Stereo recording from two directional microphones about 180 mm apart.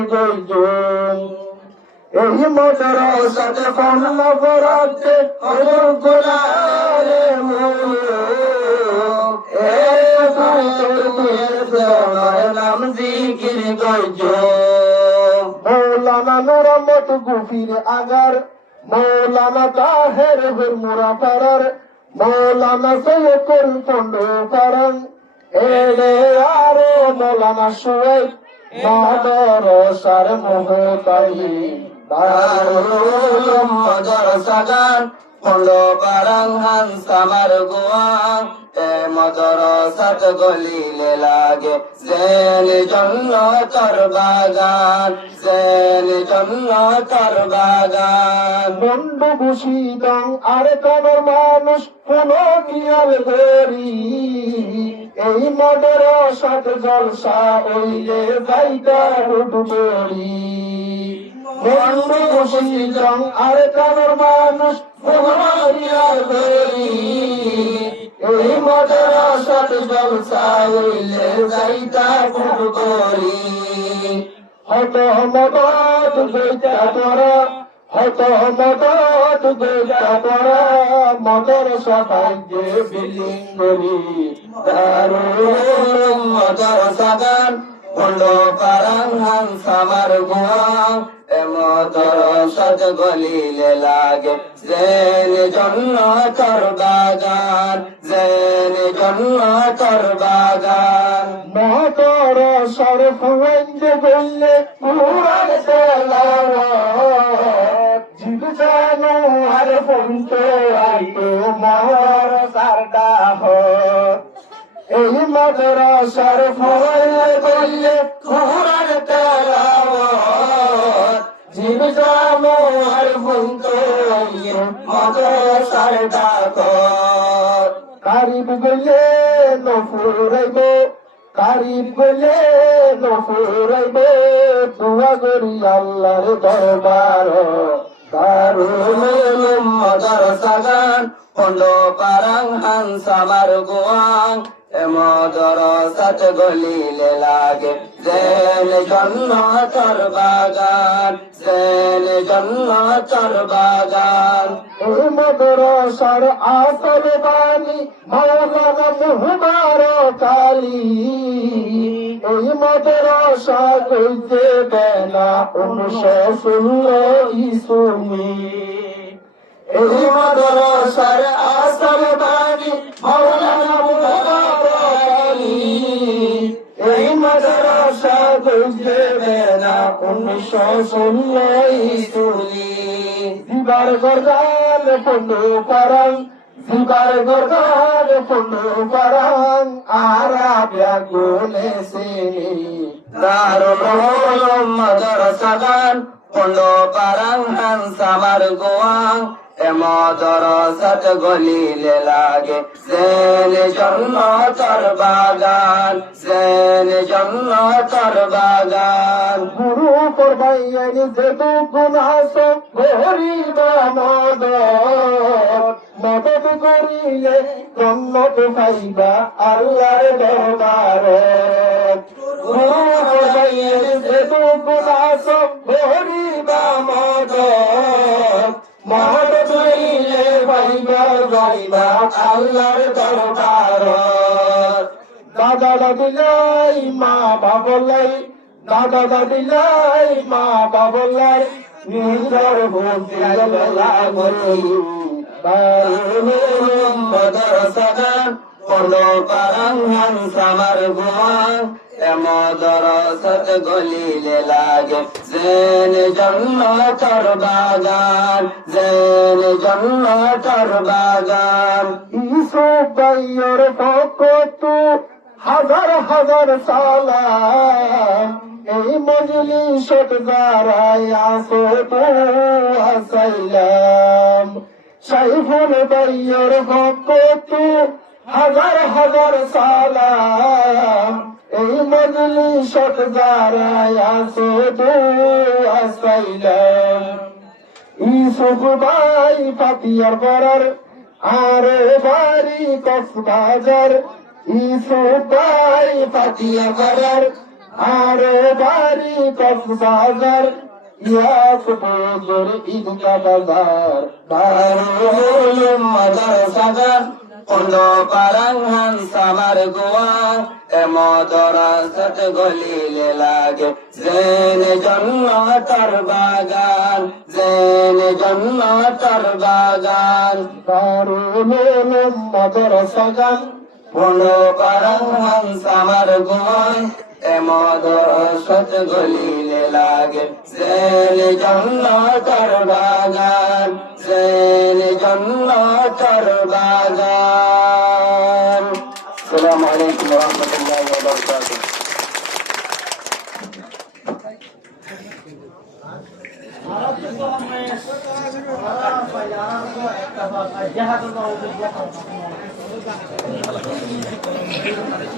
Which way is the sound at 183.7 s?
30° left (ahead or behind).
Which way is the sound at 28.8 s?
30° left (ahead or behind).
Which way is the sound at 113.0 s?
35° left (ahead or behind).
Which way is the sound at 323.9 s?
35° left (ahead or behind).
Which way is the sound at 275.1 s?
40° left (ahead or behind).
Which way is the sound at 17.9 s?
25° left (ahead or behind).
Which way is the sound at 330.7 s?
35° left (ahead or behind).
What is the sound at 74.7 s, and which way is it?
A man's voice, 30° left (ahead or behind).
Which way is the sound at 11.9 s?
20° right (ahead or behind).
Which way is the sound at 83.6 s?
35° left (ahead or behind).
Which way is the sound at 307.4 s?
25° left (ahead or behind).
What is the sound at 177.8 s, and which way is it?
Chant, 40° left (ahead or behind).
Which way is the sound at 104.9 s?
35° left (ahead or behind).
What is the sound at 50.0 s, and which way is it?
A man's voice, 35° left (ahead or behind).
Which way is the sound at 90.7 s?
30° left (ahead or behind).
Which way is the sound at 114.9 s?
35° left (ahead or behind).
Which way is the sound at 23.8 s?
25° left (ahead or behind).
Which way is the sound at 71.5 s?
25° left (ahead or behind).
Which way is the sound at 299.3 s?
40° left (ahead or behind).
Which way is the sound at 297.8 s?
45° left (ahead or behind).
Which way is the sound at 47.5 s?
35° left (ahead or behind).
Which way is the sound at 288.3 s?
35° left (ahead or behind).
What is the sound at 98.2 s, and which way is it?
Mantra, 35° left (ahead or behind).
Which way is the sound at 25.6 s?
30° left (ahead or behind).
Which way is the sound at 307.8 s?
25° left (ahead or behind).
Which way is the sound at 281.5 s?
40° left (ahead or behind).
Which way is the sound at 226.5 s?
40° left (ahead or behind).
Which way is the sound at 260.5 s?
20° left (ahead or behind).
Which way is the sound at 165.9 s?
25° left (ahead or behind).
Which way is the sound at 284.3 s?
35° left (ahead or behind).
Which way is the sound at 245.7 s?
40° left (ahead or behind).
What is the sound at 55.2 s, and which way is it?
A man's voice, 35° left (ahead or behind).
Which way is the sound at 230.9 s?
35° left (ahead or behind).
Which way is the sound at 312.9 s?
35° left (ahead or behind).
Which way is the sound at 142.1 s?
25° left (ahead or behind).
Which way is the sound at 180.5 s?
35° left (ahead or behind).